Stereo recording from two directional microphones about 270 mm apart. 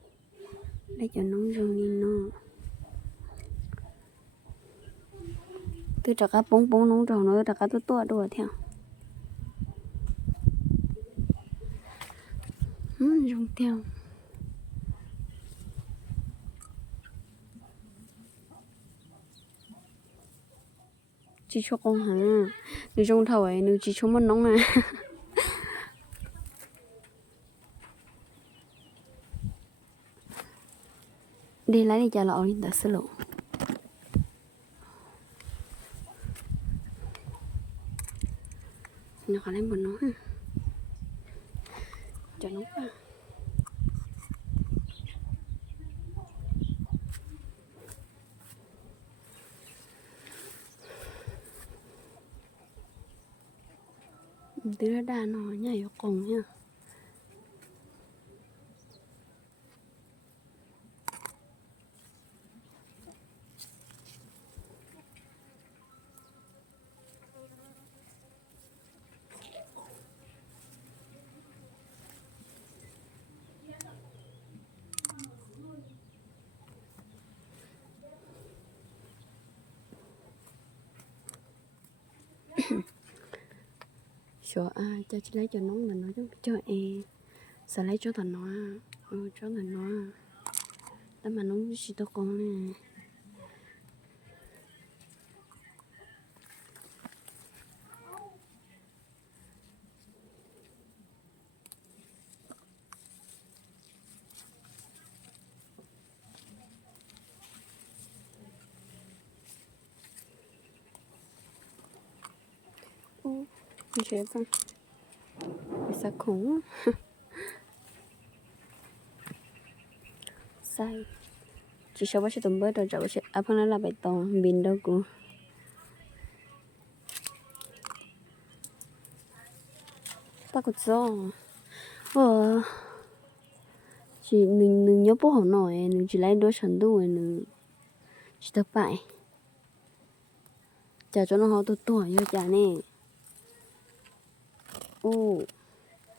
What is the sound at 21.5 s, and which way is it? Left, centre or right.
Speech, centre.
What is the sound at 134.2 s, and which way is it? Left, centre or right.
Speech, centre.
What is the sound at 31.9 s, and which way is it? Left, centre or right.
Speech, centre.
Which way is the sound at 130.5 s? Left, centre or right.
Centre.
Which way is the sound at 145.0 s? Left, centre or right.
Centre.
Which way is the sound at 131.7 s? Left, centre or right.
Centre.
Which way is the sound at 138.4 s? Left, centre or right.
Centre.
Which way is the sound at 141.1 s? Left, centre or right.
Centre.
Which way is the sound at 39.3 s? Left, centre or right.
Centre.